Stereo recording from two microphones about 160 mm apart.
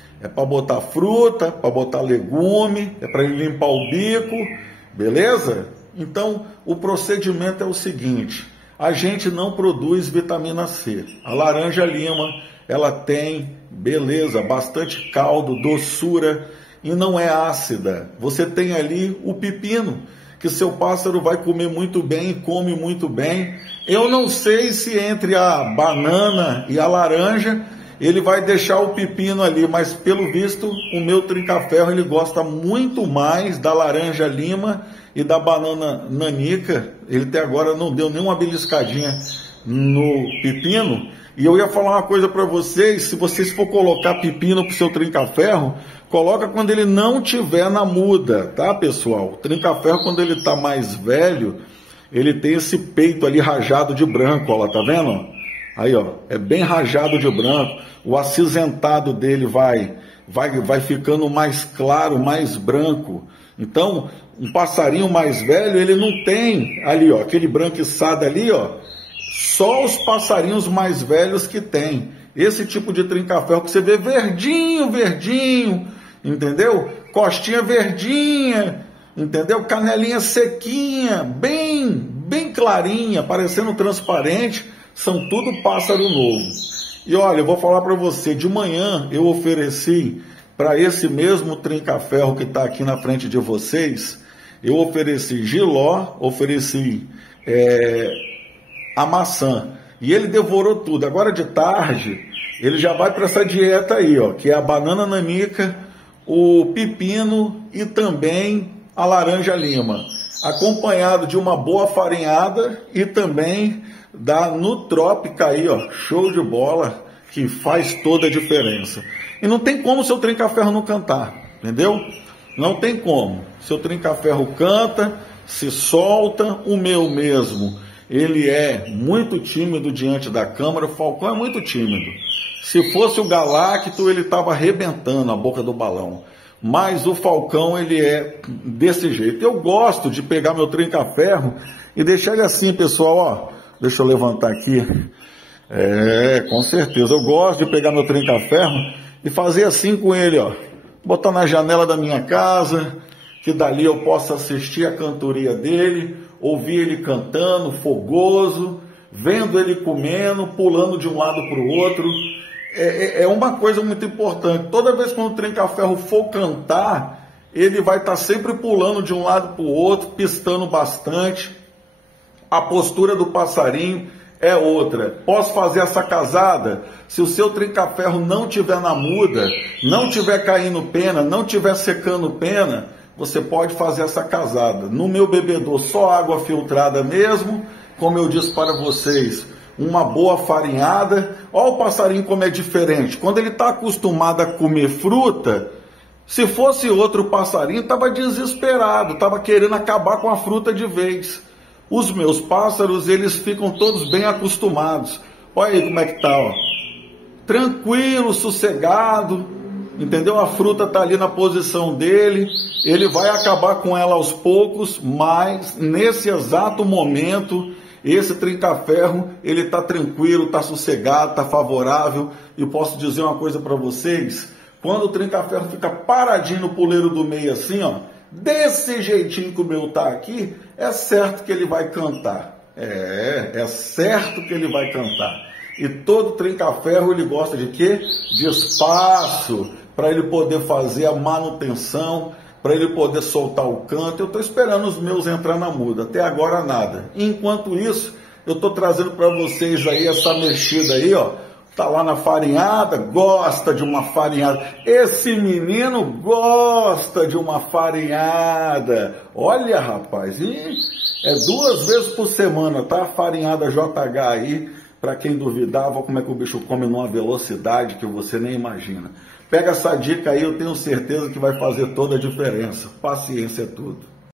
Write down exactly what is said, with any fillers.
É para botar fruta, para botar legume, é para ele limpar o bico, beleza? Então, o procedimento é o seguinte, a gente não produz vitamina C. A laranja lima, ela tem, beleza, bastante caldo, doçura e não é ácida. Você tem ali o pepino, que seu pássaro vai comer muito bem, come muito bem. Eu não sei se entre a banana e a laranja ele vai deixar o pepino ali, mas pelo visto o meu trinca-ferro ele gosta muito mais da laranja lima e da banana nanica. Ele até agora não deu nenhuma beliscadinha no pepino. E eu ia falar uma coisa para vocês, se vocês for colocar pepino para o seu trinca-ferro, coloca quando ele não tiver na muda, tá, pessoal? O trinca-ferro, quando ele está mais velho, ele tem esse peito ali rajado de branco, ó lá, tá vendo? Aí, ó, é bem rajado de branco, o acinzentado dele vai, vai, vai ficando mais claro, mais branco. Então, um passarinho mais velho, ele não tem ali, ó, aquele branquiçado ali, ó, só os passarinhos mais velhos que tem. Esse tipo de trinca-ferro que você vê verdinho, verdinho, entendeu? Costinha verdinha, entendeu? Canelinha sequinha, bem, bem clarinha, parecendo transparente, são tudo pássaro novo. E olha, eu vou falar para você, de manhã eu ofereci para esse mesmo trinca-ferro que está aqui na frente de vocês, eu ofereci jiló, ofereci é, a maçã, e ele devorou tudo. Agora de tarde, ele já vai para essa dieta aí, ó, que é a banana nanica, o pepino e também a laranja lima, acompanhado de uma boa farinhada e também da Nutrópica aí, ó, show de bola, que faz toda a diferença. E não tem como o seu trinca-ferro não cantar, entendeu? Não tem como. Seu trinca-ferro canta, se solta, o meu mesmo, ele é muito tímido diante da câmera, o Falcão é muito tímido. Se fosse o Galacto, ele estava arrebentando a boca do balão. Mas o Falcão, ele é desse jeito. Eu gosto de pegar meu trinca-ferro e deixar ele assim, pessoal, ó. Deixa eu levantar aqui. É, com certeza. Eu gosto de pegar meu trinca-ferro e fazer assim com ele, ó. Botar na janela da minha casa, que dali eu possa assistir a cantoria dele, ouvir ele cantando, fogoso, vendo ele comendo, pulando de um lado para o outro. É, é, é uma coisa muito importante. Toda vez que o trinca-ferro for cantar, ele vai estar sempre pulando de um lado para o outro, pistando bastante. A postura do passarinho é outra. Posso fazer essa casada? Se o seu trinca-ferro não tiver na muda, não tiver caindo pena, não tiver secando pena, você pode fazer essa casada. No meu bebedouro, só água filtrada mesmo, como eu disse para vocês, uma boa farinhada. Olha o passarinho como é diferente. Quando ele está acostumado a comer fruta, se fosse outro passarinho, estava desesperado, estava querendo acabar com a fruta de vez. Os meus pássaros, eles ficam todos bem acostumados. Olha aí como é que tá, ó. Tranquilo, sossegado, entendeu? A fruta tá ali na posição dele, ele vai acabar com ela aos poucos, mas nesse exato momento, esse trinca-ferro, ele tá tranquilo, tá sossegado, tá favorável. E posso dizer uma coisa para vocês, quando o trinca-ferro fica paradinho no puleiro do meio assim, ó, desse jeitinho que o meu tá aqui, é certo que ele vai cantar. É, é certo que ele vai cantar. E todo trinca-ferro, ele gosta de quê? De espaço, para ele poder fazer a manutenção, para ele poder soltar o canto. Eu estou esperando os meus entrar na muda, até agora nada. Enquanto isso, eu estou trazendo para vocês aí essa mexida aí, ó. Tá lá na farinhada, gosta de uma farinhada. Esse menino gosta de uma farinhada. Olha, rapaz, e é duas vezes por semana, tá? Farinhada J H aí, para quem duvidava como é que o bicho come numa velocidade que você nem imagina. Pega essa dica aí, eu tenho certeza que vai fazer toda a diferença. Paciência é tudo.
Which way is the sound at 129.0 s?
15° right (ahead or behind).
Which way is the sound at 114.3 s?
Centre (ahead or behind).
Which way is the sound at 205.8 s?
Centre (ahead or behind).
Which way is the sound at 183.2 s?
Centre (ahead or behind).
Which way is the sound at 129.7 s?
Centre (ahead or behind).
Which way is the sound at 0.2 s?
Centre (ahead or behind).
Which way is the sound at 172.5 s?
Centre (ahead or behind).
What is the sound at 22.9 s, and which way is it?
A man's voice, centre (ahead or behind).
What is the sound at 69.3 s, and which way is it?
A man's voice, centre (ahead or behind).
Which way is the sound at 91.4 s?
Centre (ahead or behind).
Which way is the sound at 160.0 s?
10° right (ahead or behind).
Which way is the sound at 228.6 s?
5° right (ahead or behind).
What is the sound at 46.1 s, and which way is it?
A man's voice, centre (ahead or behind).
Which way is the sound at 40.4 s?
Centre (ahead or behind).